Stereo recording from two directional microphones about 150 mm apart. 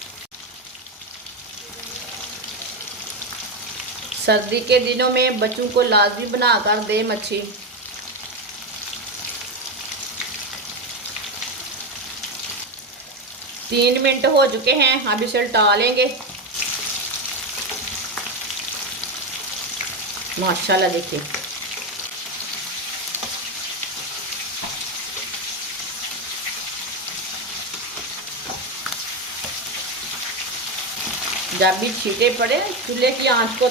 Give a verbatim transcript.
सर्दी के दिनों में बच्चों को लाजमी बना कर दे मच्छी। तीन मिनट हो चुके हैं, अब इसे उल्टा लेंगे। माशाल्लाह देखिए, जब भी छींटे पड़े चूल्हे की आंच को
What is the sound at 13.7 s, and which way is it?
Frying, 90° right.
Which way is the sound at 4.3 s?
90° right.